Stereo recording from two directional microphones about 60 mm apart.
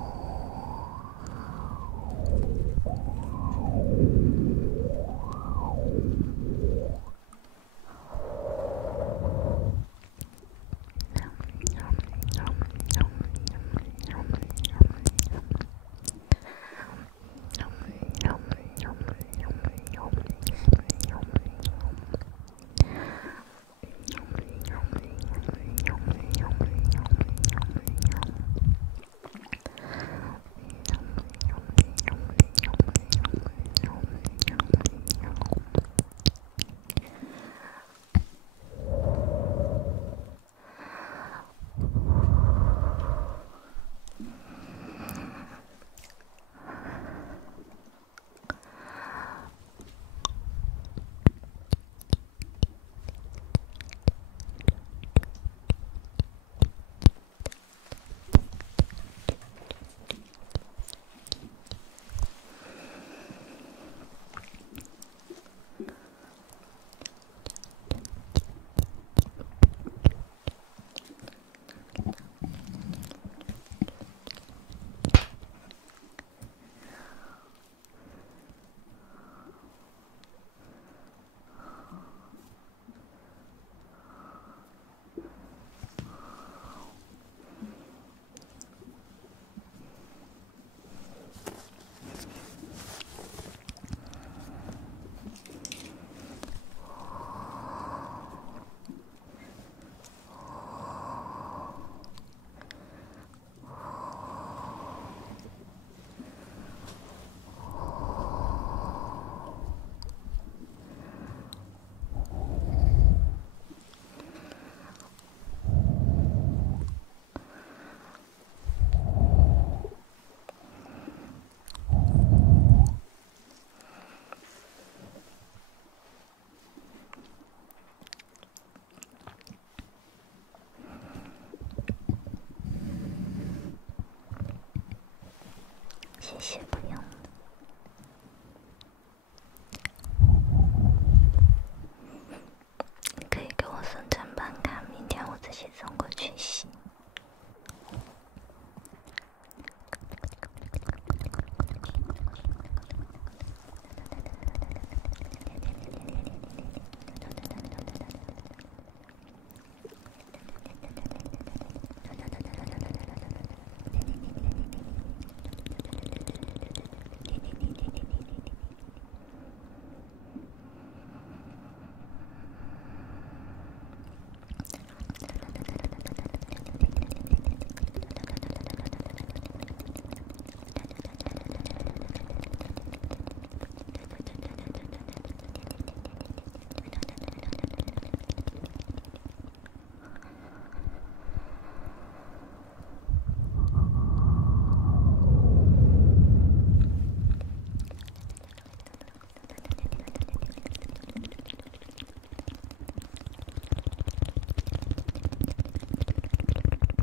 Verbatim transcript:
谢谢，不用了。可以给我送正版卡，明天我自己送过去洗。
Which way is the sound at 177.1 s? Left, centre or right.
Right.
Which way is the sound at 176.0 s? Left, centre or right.
Left.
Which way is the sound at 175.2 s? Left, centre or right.
Centre.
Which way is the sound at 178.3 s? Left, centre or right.
Left.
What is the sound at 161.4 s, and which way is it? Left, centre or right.
Vehicle, right.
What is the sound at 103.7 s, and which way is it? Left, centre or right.
Snort, centre.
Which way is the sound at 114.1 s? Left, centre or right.
Centre.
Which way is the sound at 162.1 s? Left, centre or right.
Left.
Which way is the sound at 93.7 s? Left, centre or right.
Centre.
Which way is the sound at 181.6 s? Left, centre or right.
Left.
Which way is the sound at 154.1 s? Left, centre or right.
Left.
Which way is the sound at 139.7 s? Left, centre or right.
Centre.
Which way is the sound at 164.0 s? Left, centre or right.
Right.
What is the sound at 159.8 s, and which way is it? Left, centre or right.
Pour, centre.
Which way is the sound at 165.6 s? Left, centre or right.
Left.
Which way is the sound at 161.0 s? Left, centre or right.
Right.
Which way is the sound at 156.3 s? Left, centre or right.
Right.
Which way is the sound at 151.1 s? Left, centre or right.
Right.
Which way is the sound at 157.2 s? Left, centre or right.
Centre.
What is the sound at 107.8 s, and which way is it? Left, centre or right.
Vehicle, left.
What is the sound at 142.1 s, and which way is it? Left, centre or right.
Whispering, centre.